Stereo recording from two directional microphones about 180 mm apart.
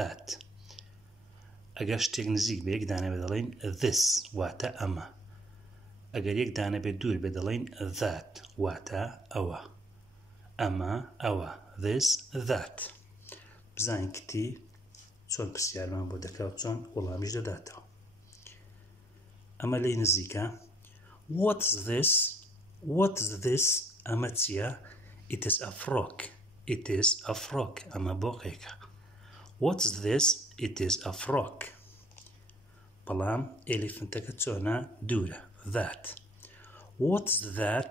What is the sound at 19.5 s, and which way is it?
Speech, 15° left (ahead or behind).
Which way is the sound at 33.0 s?
10° left (ahead or behind).